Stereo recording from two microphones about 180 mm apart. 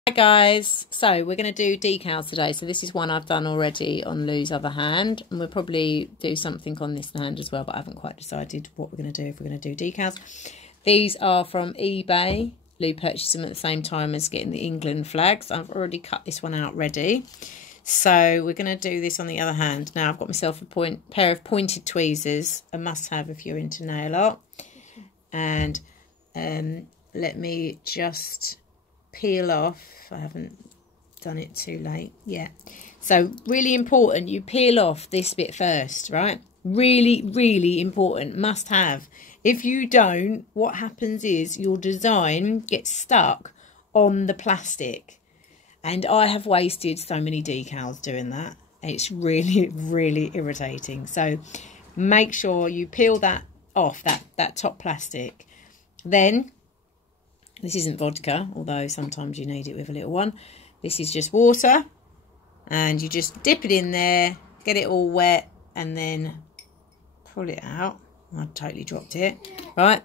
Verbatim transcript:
Hi guys, so we're going to do decals today. So this is one I've done already on Lou's other hand, and we'll probably do something on this hand as well, but I haven't quite decided what we're going to do if we're going to do decals. These are from eBay. Lou purchased them at the same time as getting the England flags. I've already cut this one out ready. So we're going to do this on the other hand. Now I've got myself a point, pair of pointed tweezers, a must-have if you're into nail art. And um, let me just peel off. I haven't done it too late yet. So really important, you peel off this bit first, right? Really, really important, must have. If you don't, what happens is your design gets stuck on the plastic. And I have wasted so many decals doing that. It's really, really irritating. So make sure you peel that off, that, that top plastic. Then, this isn't vodka, although sometimes you need it with a little one. This is just water. And you just dip it in there, get it all wet, and then pull it out. I totally dropped it. Right,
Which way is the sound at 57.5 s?
35° left (ahead or behind).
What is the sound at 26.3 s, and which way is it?
Speech, 55° left (ahead or behind).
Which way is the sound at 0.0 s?
30° left (ahead or behind).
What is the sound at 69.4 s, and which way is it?
Speech, 35° left (ahead or behind).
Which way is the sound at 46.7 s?
35° left (ahead or behind).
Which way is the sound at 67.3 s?
50° left (ahead or behind).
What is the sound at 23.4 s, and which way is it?
Speech, 50° left (ahead or behind).